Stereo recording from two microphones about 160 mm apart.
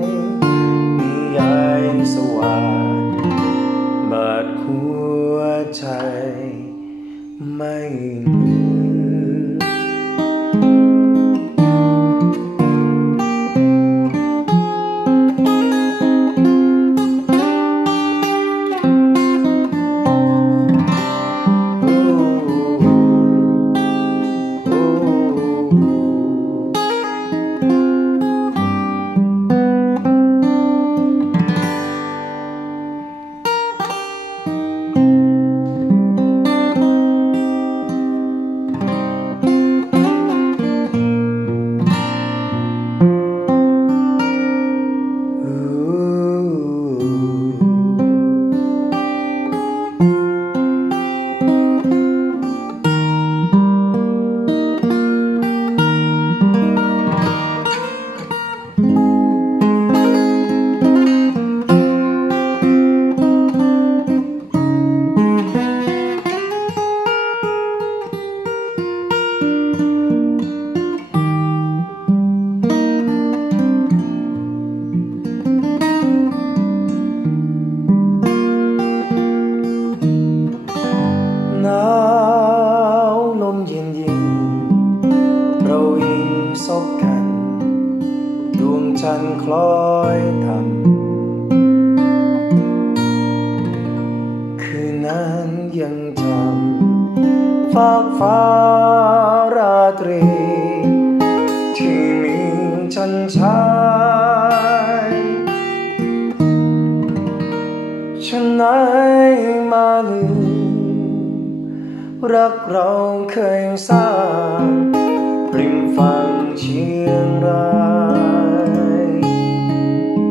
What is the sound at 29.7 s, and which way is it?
Guitar, 10° right (ahead or behind).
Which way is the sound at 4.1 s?
15° right (ahead or behind).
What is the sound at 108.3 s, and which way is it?
Music, 5° right (ahead or behind).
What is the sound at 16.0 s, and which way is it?
Music, 25° right (ahead or behind).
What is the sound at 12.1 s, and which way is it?
Music, 20° right (ahead or behind).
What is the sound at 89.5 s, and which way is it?
Music, 15° left (ahead or behind).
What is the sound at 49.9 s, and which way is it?
Music, 25° right (ahead or behind).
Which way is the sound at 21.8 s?
25° right (ahead or behind).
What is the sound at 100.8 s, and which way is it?
Music, 15° right (ahead or behind).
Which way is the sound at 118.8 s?
15° right (ahead or behind).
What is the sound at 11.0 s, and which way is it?
Music, 35° right (ahead or behind).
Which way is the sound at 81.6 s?
10° right (ahead or behind).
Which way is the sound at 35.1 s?
30° right (ahead or behind).